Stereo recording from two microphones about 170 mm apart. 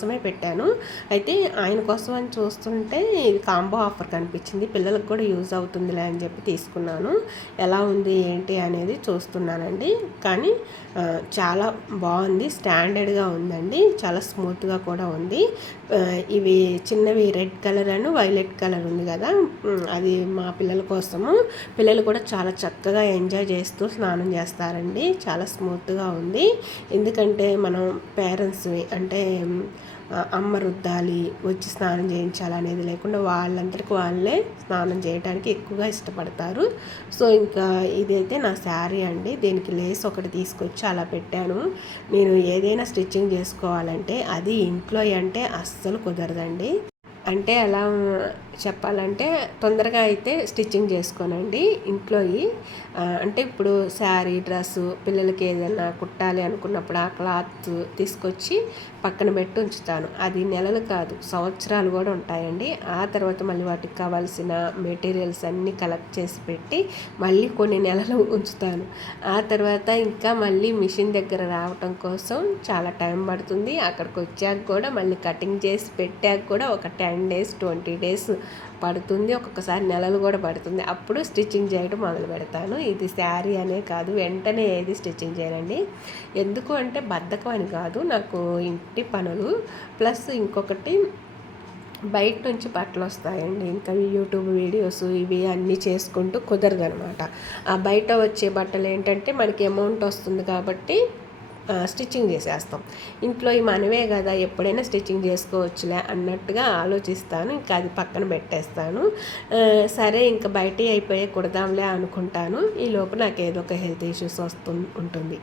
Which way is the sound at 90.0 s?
20° left (ahead or behind).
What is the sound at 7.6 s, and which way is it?
A woman's voice, 15° left (ahead or behind).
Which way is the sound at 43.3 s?
15° left (ahead or behind).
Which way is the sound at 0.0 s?
15° left (ahead or behind).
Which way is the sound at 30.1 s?
15° left (ahead or behind).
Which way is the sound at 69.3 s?
20° left (ahead or behind).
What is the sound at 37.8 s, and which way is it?
A woman's voice, 20° right (ahead or behind).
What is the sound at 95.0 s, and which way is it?
A woman's voice, 15° left (ahead or behind).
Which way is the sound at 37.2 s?
15° left (ahead or behind).